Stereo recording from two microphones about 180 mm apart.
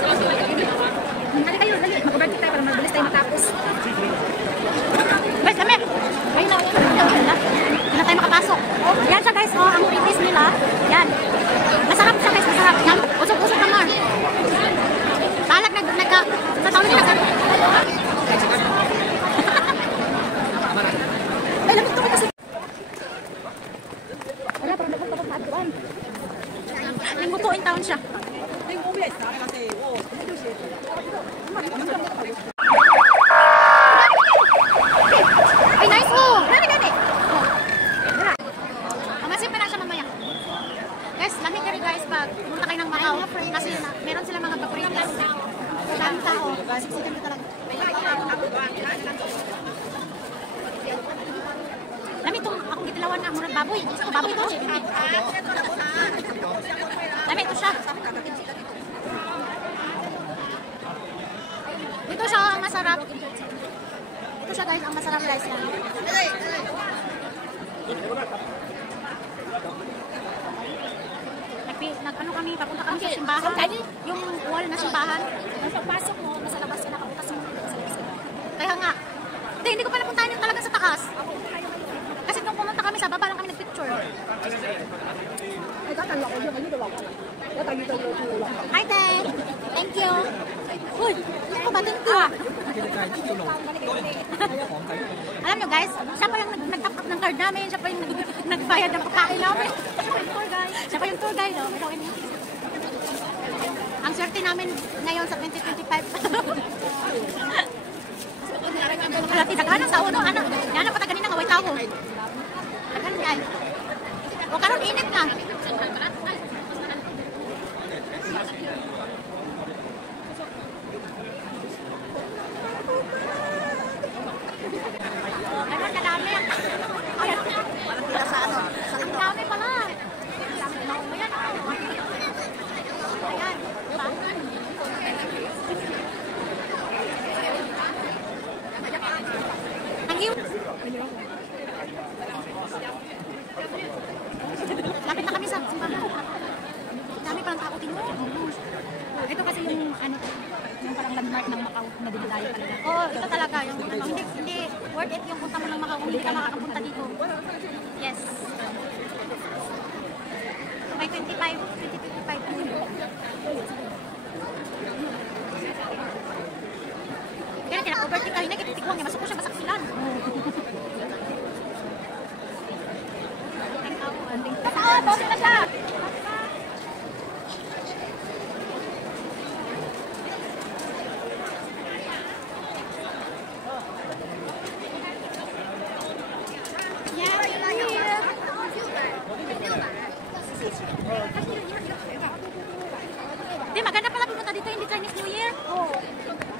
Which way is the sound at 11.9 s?
10° right (ahead or behind).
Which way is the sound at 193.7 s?
Centre (ahead or behind).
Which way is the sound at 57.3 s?
Centre (ahead or behind).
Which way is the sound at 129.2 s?
5° left (ahead or behind).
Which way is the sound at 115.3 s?
55° right (ahead or behind).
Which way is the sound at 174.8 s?
10° right (ahead or behind).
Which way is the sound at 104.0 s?
Centre (ahead or behind).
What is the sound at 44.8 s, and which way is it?
Chatter, 35° right (ahead or behind).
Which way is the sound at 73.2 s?
Centre (ahead or behind).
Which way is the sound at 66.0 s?
55° right (ahead or behind).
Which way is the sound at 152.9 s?
5° right (ahead or behind).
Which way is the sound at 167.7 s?
Centre (ahead or behind).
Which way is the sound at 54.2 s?
25° left (ahead or behind).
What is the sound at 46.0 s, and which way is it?
Speech, 15° left (ahead or behind).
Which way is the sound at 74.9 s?
5° right (ahead or behind).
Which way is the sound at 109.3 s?
Centre (ahead or behind).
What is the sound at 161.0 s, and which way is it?
Speech, 5° right (ahead or behind).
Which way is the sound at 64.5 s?
20° right (ahead or behind).